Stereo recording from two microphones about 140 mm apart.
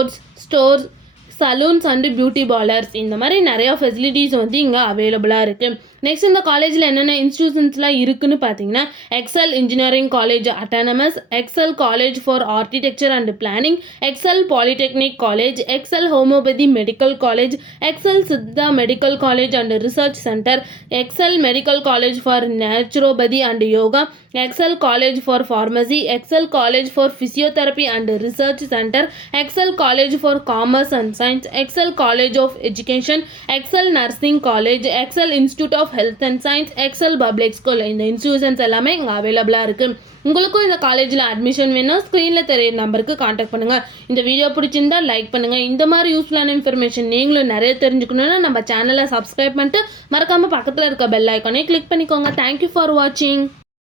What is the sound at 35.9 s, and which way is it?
A woman's voice, 45° right (ahead or behind).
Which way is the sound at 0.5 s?
35° right (ahead or behind).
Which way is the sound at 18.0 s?
35° right (ahead or behind).